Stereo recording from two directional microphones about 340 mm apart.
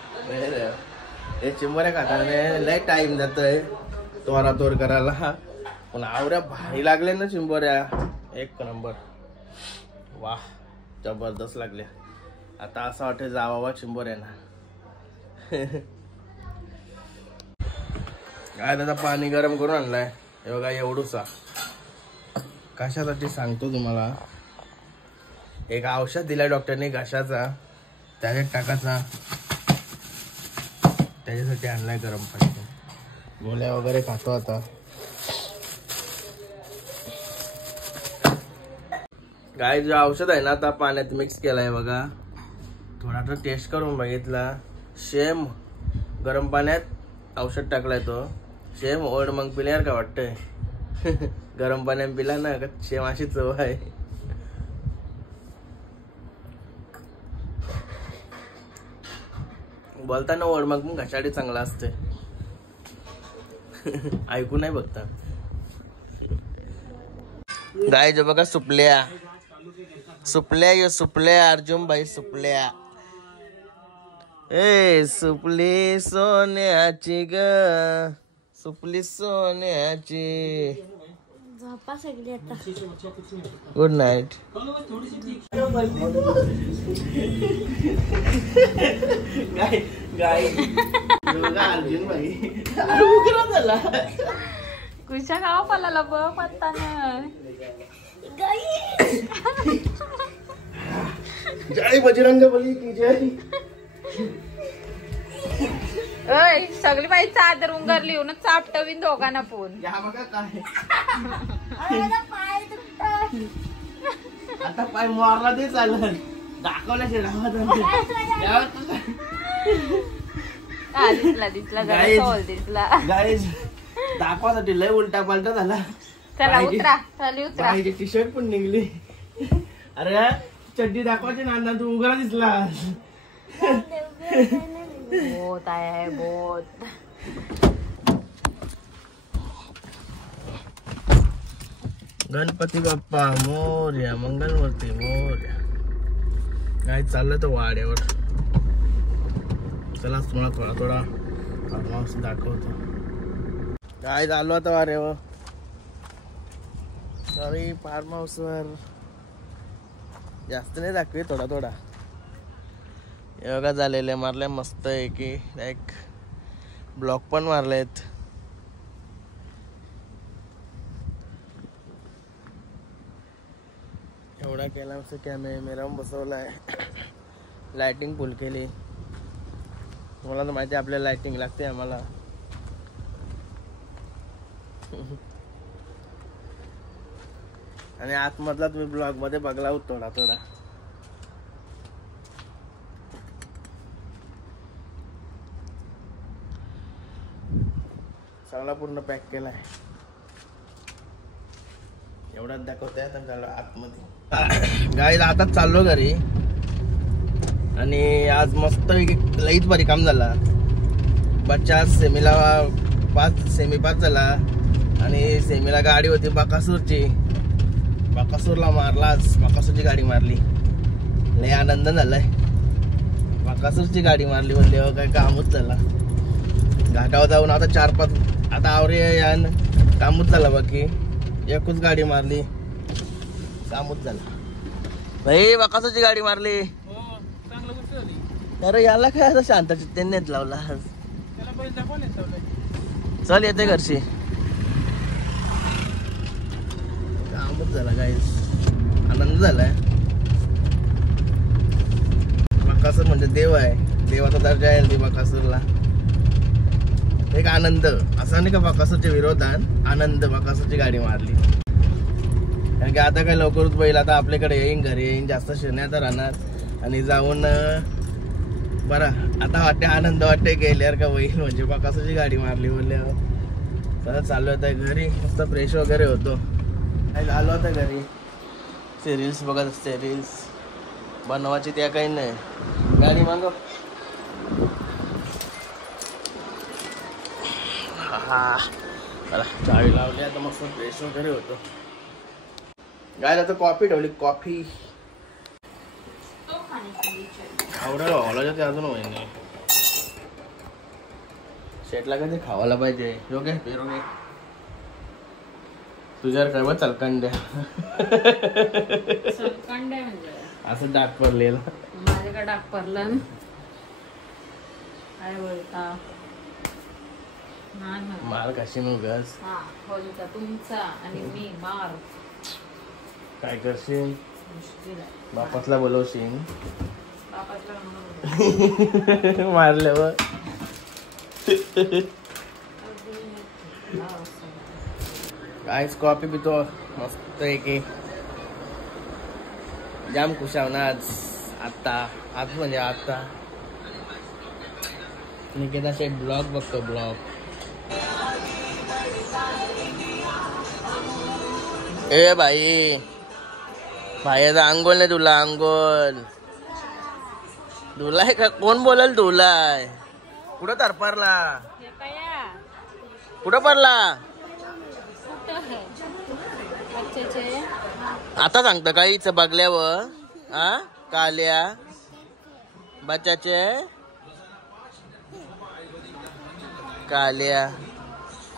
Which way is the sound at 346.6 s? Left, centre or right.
Centre.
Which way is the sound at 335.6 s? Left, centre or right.
Centre.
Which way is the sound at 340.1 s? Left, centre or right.
Centre.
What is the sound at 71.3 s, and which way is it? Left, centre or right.
Speech, right.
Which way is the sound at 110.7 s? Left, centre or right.
Centre.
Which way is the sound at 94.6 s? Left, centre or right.
Centre.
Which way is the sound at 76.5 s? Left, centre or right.
Centre.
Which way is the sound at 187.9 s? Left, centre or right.
Centre.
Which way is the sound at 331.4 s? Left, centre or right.
Centre.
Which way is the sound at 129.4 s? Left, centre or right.
Centre.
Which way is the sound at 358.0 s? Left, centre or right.
Centre.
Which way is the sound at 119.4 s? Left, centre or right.
Centre.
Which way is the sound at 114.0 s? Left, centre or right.
Centre.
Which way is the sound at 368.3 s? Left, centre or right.
Centre.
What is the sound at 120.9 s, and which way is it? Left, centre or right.
A woman's voice, centre.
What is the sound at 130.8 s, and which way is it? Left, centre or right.
Speech, centre.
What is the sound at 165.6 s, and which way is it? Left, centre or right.
Speech, centre.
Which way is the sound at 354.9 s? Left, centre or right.
Centre.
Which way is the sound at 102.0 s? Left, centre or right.
Right.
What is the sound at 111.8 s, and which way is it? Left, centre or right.
A woman's voice, centre.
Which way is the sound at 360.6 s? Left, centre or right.
Centre.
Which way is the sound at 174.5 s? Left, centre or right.
Left.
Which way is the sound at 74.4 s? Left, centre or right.
Right.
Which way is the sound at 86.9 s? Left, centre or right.
Centre.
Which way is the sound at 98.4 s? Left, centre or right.
Centre.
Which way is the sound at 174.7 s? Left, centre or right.
Centre.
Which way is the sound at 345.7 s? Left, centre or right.
Centre.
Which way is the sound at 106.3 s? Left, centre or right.
Centre.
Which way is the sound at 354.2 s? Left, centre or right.
Centre.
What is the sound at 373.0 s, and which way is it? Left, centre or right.
A man's voice, centre.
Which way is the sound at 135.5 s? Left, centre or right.
Centre.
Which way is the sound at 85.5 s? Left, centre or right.
Centre.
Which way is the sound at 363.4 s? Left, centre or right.
Centre.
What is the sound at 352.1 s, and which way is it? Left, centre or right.
Speech, centre.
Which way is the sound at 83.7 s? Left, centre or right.
Centre.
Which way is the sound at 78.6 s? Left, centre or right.
Right.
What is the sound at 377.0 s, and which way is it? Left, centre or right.
A man's voice, centre.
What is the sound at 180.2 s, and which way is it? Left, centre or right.
Speech, centre.